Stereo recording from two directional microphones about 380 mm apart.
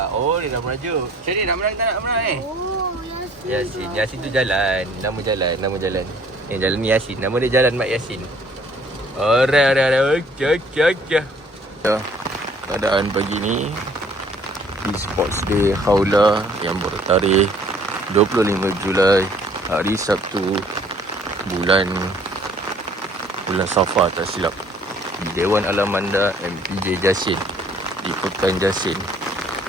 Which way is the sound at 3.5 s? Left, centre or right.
Centre.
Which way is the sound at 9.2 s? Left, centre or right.
Centre.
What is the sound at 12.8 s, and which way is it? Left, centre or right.
Speech, centre.